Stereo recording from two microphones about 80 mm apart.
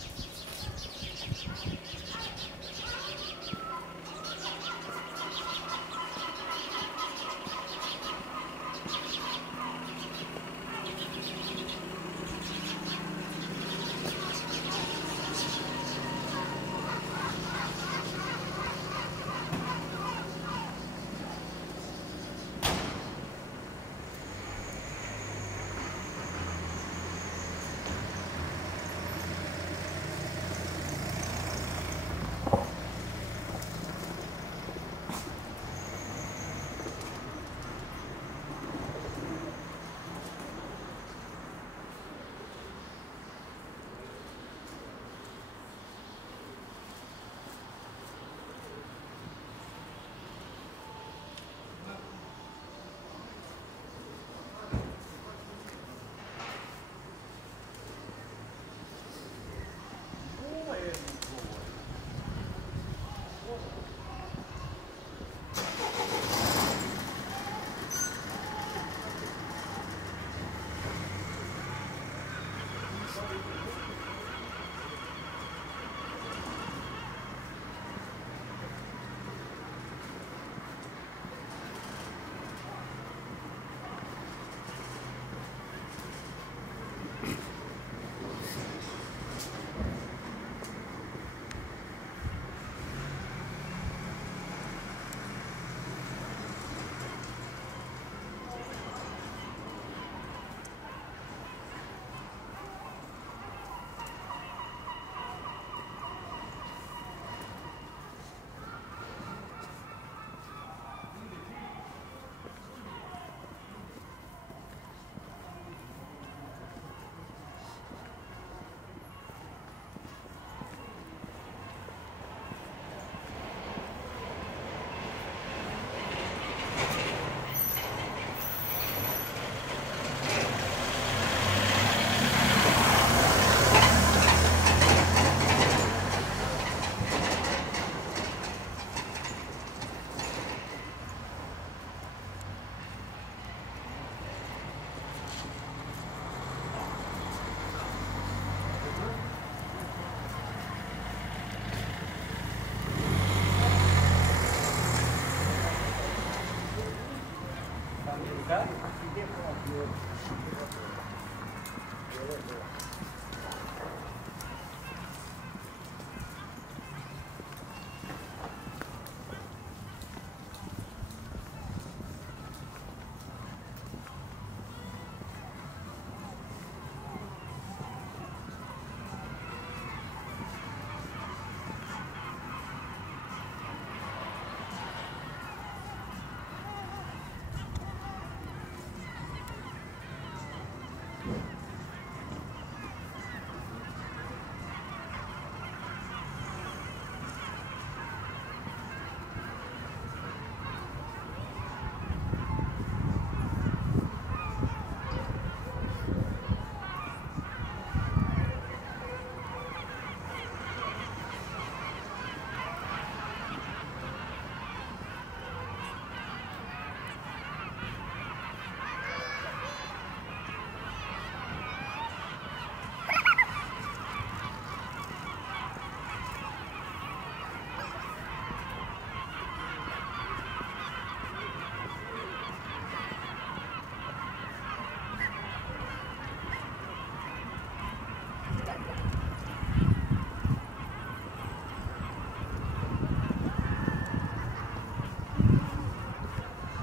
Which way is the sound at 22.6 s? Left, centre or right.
Centre.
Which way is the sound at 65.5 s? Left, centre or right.
Left.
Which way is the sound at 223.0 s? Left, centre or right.
Centre.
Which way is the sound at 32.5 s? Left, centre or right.
Centre.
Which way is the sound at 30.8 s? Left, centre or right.
Right.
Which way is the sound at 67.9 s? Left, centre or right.
Left.